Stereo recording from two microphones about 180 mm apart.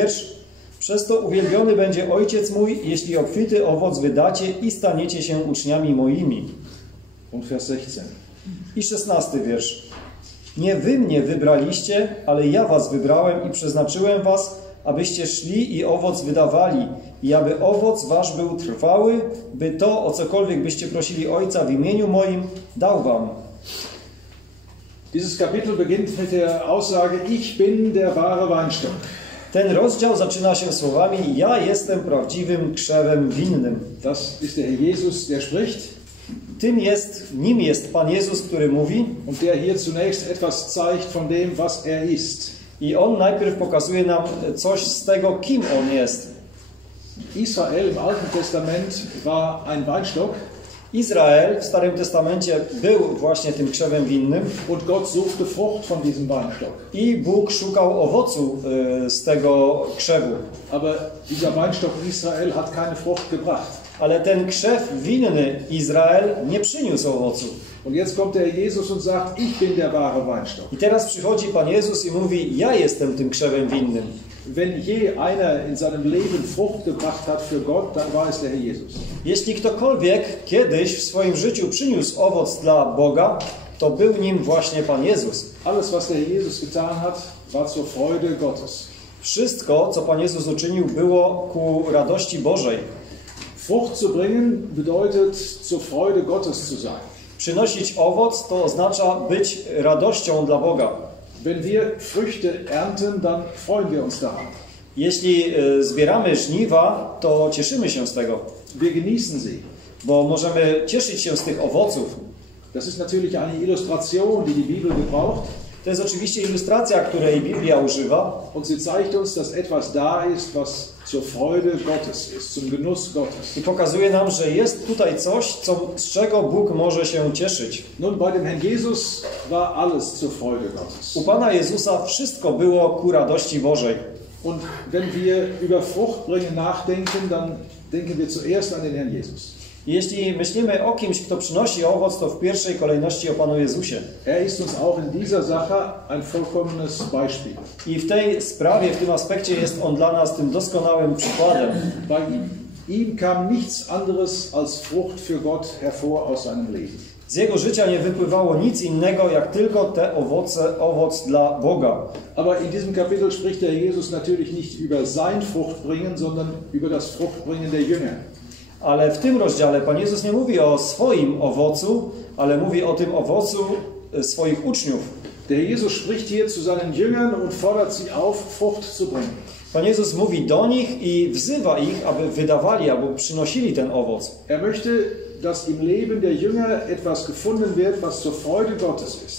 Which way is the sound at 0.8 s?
50° left (ahead or behind).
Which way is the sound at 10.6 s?
50° left (ahead or behind).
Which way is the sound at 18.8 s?
50° left (ahead or behind).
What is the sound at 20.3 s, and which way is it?
A man's voice, 50° left (ahead or behind).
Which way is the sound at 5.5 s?
45° left (ahead or behind).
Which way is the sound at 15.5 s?
50° left (ahead or behind).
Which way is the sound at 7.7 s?
45° left (ahead or behind).